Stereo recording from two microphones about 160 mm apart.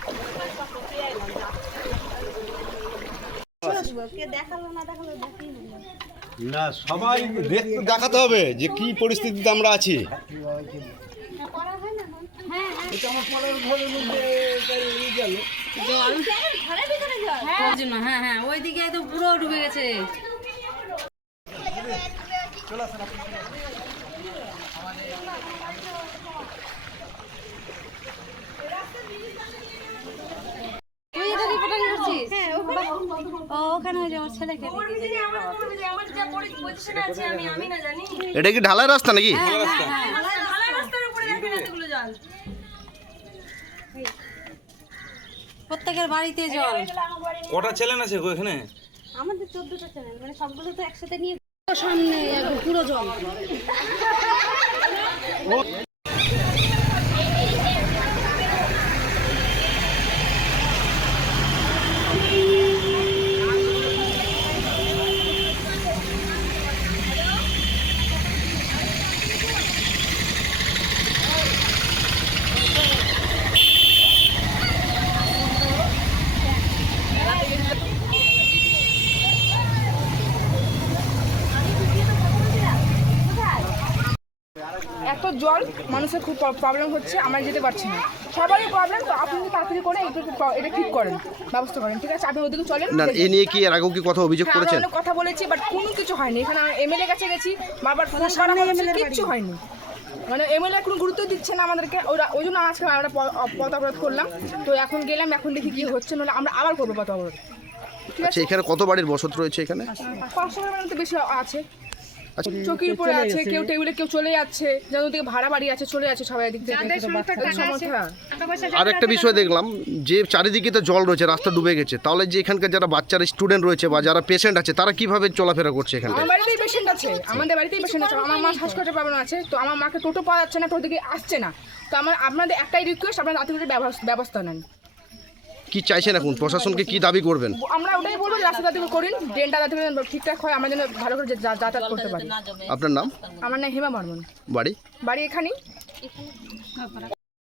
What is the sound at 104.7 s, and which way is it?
Speech, 40° left (ahead or behind).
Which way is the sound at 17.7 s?
90° left.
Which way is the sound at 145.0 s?
15° left (ahead or behind).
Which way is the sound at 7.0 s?
30° left (ahead or behind).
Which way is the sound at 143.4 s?
20° left (ahead or behind).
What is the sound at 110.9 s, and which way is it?
Speech, 40° left (ahead or behind).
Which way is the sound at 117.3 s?
60° left (ahead or behind).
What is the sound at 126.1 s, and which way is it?
Speech, 35° left (ahead or behind).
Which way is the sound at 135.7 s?
5° right (ahead or behind).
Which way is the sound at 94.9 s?
35° left (ahead or behind).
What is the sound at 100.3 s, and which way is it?
Speech, 40° left (ahead or behind).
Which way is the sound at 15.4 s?
65° left (ahead or behind).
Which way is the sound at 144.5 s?
5° right (ahead or behind).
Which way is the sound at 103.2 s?
20° left (ahead or behind).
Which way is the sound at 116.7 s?
75° left (ahead or behind).